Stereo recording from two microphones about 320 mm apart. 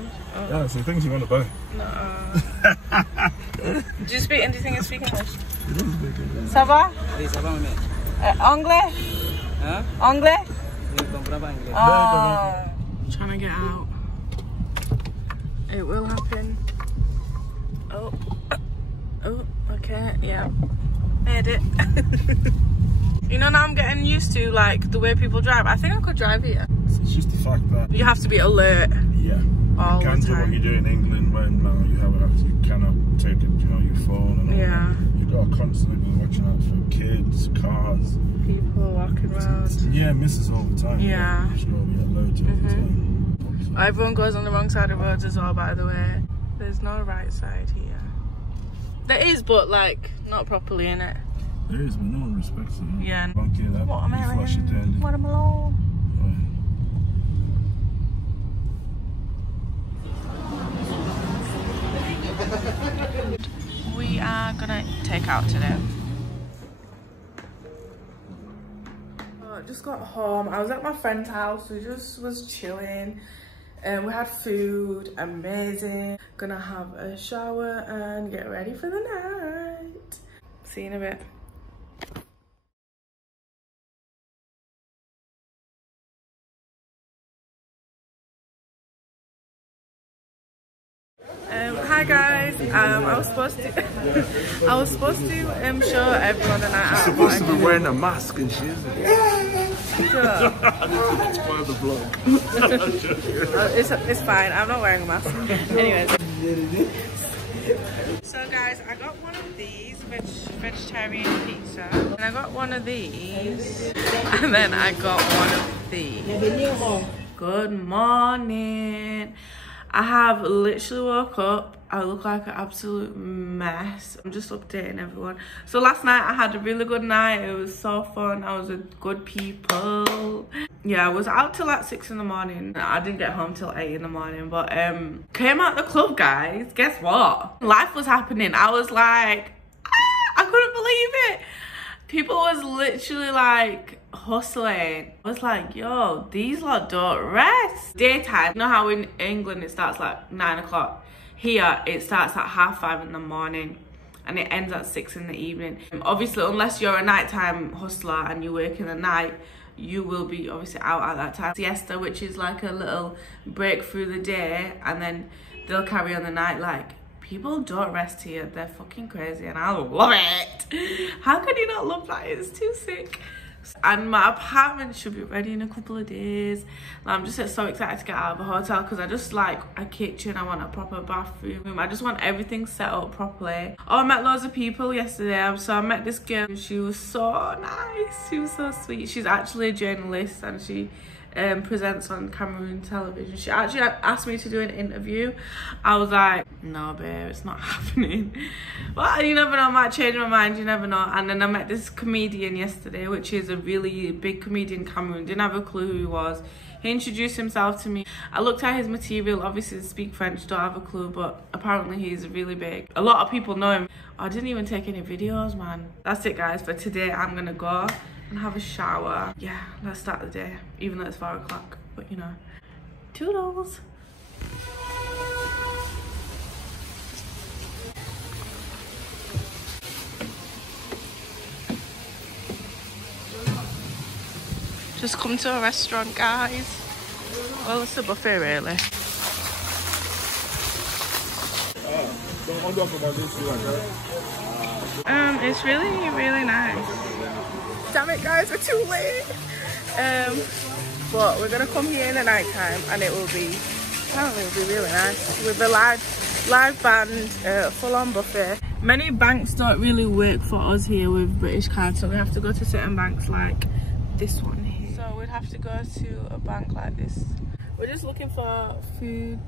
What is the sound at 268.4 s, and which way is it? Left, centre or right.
Speech, centre.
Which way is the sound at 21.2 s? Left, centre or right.
Centre.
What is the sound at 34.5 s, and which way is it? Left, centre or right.
Speech, centre.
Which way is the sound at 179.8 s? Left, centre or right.
Centre.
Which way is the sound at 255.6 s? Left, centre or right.
Centre.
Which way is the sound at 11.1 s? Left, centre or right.
Centre.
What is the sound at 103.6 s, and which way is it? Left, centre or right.
Speech, centre.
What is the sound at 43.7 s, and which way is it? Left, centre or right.
Speech, centre.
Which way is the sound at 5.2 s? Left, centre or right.
Centre.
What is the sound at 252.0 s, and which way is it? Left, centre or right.
Speech, centre.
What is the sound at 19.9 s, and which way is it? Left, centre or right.
Speech, centre.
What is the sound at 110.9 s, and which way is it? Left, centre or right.
Speech, centre.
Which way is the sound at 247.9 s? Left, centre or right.
Centre.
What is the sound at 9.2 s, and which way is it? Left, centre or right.
Vehicle, centre.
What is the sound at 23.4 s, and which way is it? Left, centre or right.
Speech, centre.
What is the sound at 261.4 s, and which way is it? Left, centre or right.
Speech, centre.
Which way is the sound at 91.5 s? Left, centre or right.
Centre.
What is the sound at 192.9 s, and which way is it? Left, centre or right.
A woman's voice, centre.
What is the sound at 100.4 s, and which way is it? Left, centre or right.
Speech, centre.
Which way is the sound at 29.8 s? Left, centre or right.
Centre.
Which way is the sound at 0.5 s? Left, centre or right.
Centre.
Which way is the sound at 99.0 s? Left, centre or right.
Left.